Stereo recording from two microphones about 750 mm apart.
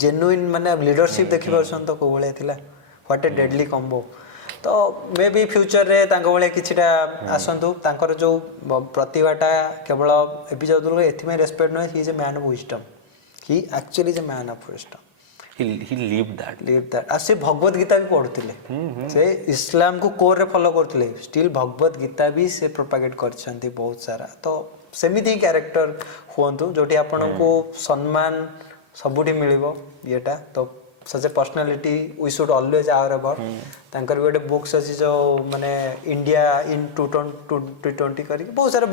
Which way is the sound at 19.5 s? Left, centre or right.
Left.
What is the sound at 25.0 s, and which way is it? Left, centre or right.
Speech, left.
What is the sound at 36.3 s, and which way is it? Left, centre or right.
Speech, left.